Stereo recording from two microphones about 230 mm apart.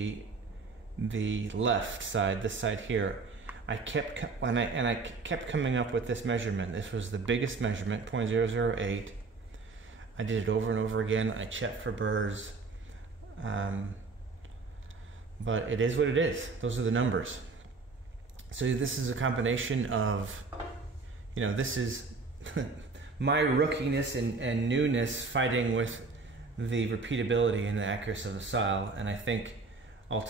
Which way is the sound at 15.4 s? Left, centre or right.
Right.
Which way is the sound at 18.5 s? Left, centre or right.
Right.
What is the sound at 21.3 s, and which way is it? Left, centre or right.
Speech, right.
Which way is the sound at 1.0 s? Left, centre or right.
Right.